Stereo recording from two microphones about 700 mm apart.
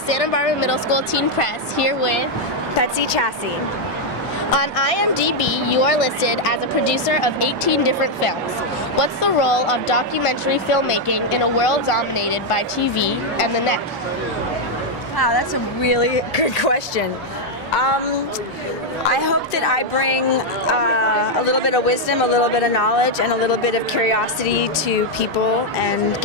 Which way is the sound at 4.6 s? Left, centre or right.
Left.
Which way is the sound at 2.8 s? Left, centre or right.
Left.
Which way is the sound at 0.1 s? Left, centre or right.
Left.